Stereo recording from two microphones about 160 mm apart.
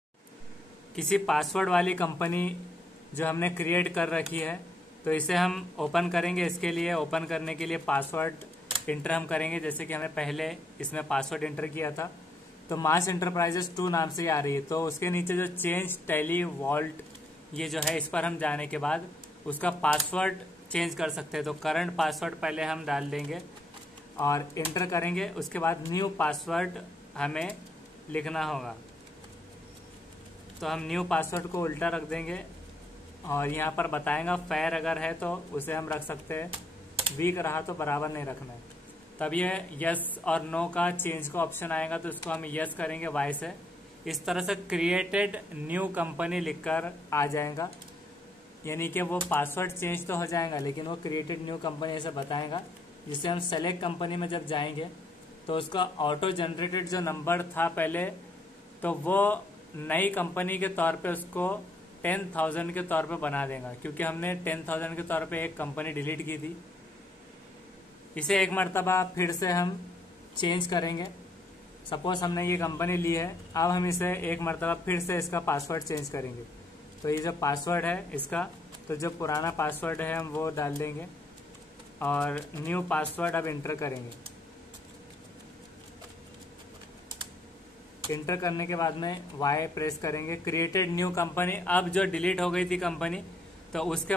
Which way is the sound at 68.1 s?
5° left (ahead or behind).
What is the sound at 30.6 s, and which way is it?
Speech, centre (ahead or behind).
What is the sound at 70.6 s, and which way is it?
A man's voice, 25° left (ahead or behind).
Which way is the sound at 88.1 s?
20° left (ahead or behind).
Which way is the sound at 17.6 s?
5° left (ahead or behind).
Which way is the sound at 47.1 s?
15° left (ahead or behind).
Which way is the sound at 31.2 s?
15° left (ahead or behind).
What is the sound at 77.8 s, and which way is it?
A man's voice, 10° left (ahead or behind).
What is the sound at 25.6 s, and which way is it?
Speech, 20° left (ahead or behind).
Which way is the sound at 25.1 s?
Centre (ahead or behind).